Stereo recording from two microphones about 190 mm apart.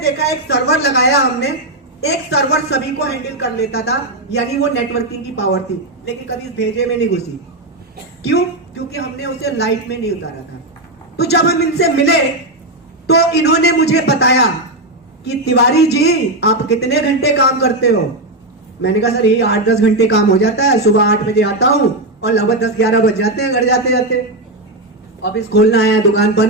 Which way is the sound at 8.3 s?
60° left (ahead or behind).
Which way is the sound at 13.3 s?
60° left (ahead or behind).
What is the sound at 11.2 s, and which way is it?
A woman's voice, 60° left (ahead or behind).